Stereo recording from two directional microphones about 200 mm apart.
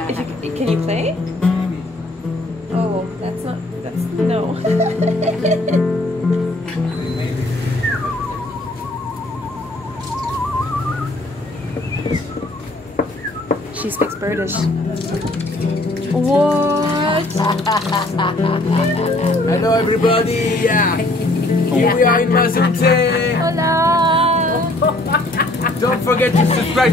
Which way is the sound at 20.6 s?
45° left (ahead or behind).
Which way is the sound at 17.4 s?
15° left (ahead or behind).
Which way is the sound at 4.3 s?
30° right (ahead or behind).